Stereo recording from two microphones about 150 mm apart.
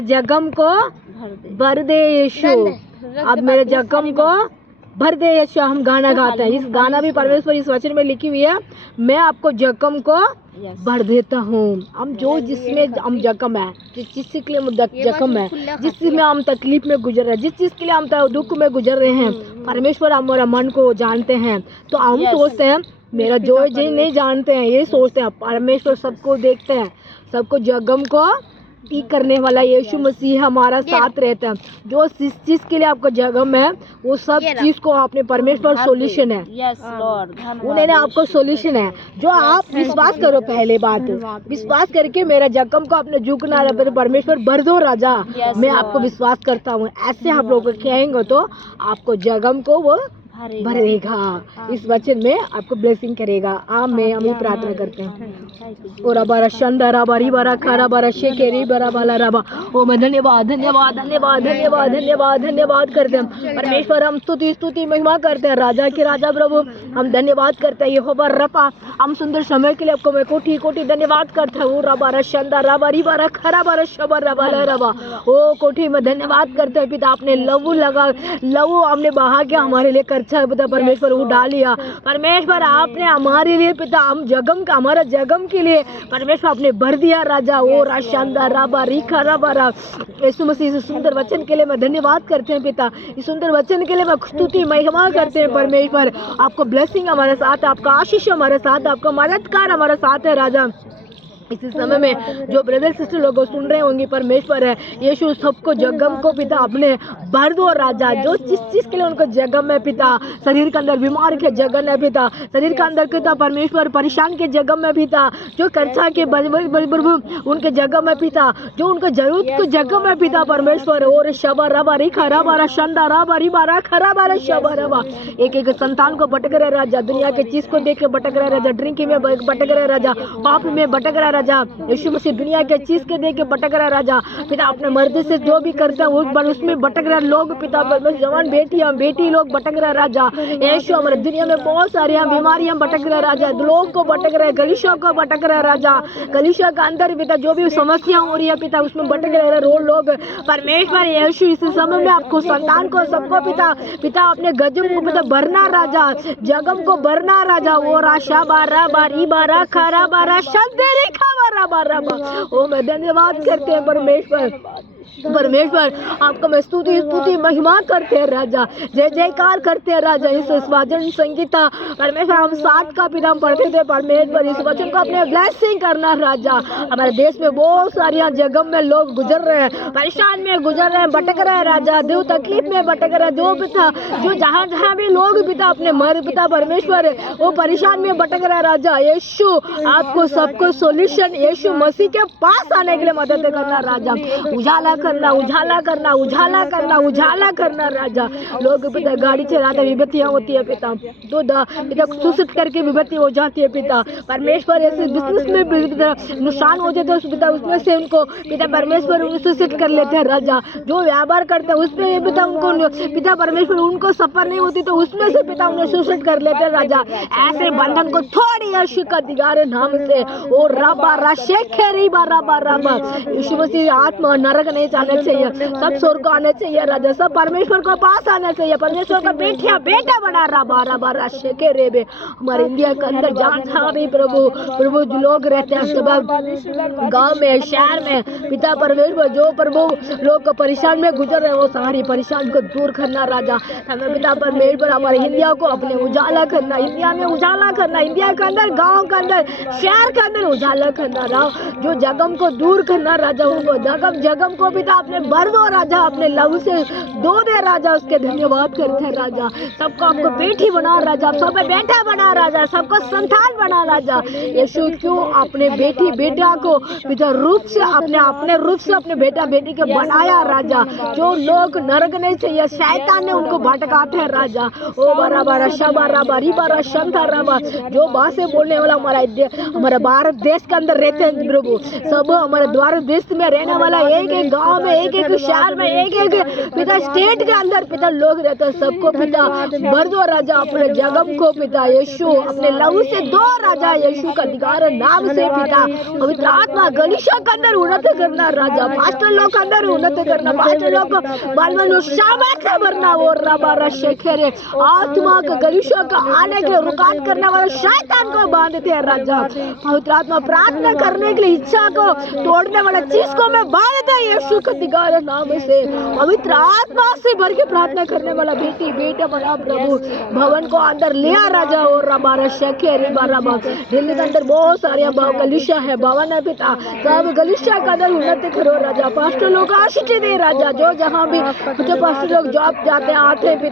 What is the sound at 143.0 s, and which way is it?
A woman's voice, 20° right (ahead or behind).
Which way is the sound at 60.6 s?
25° right (ahead or behind).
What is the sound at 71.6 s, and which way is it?
A woman's voice, 20° right (ahead or behind).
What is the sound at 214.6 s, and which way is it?
Speech, 20° right (ahead or behind).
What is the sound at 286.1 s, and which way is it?
Speech, 20° right (ahead or behind).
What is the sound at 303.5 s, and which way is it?
Speech, 20° right (ahead or behind).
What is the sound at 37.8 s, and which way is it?
Speech, 20° right (ahead or behind).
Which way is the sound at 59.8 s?
35° right (ahead or behind).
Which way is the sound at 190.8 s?
20° right (ahead or behind).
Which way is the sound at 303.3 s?
30° right (ahead or behind).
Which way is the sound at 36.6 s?
40° left (ahead or behind).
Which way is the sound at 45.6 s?
20° right (ahead or behind).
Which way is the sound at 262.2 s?
20° right (ahead or behind).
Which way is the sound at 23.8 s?
20° right (ahead or behind).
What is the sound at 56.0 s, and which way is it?
Speech, 20° right (ahead or behind).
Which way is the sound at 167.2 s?
20° right (ahead or behind).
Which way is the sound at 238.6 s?
20° right (ahead or behind).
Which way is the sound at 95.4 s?
25° right (ahead or behind).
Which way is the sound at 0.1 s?
15° right (ahead or behind).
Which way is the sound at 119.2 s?
15° right (ahead or behind).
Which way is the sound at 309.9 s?
20° right (ahead or behind).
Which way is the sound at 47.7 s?
20° right (ahead or behind).